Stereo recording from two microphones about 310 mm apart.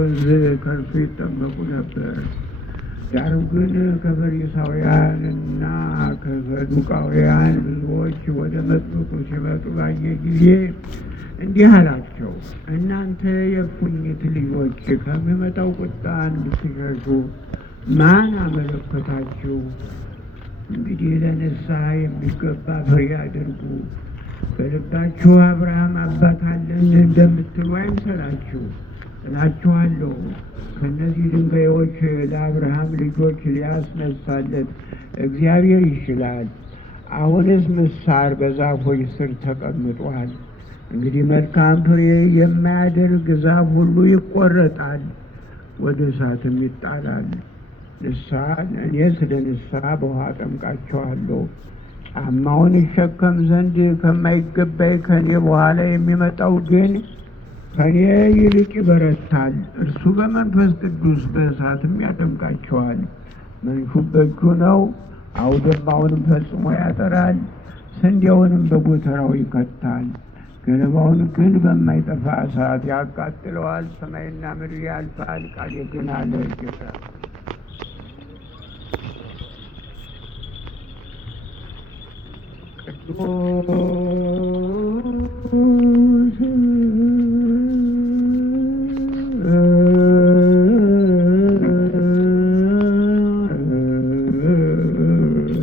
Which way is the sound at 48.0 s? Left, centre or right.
Left.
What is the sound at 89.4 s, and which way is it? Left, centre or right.
Music, left.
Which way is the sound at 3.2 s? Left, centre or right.
Left.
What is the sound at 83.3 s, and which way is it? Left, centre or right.
Music, left.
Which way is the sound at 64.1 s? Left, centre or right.
Left.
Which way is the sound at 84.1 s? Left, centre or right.
Left.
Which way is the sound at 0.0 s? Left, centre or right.
Left.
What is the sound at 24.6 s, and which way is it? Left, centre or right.
A man's voice, left.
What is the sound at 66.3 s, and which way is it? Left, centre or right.
Speech, left.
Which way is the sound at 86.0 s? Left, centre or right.
Left.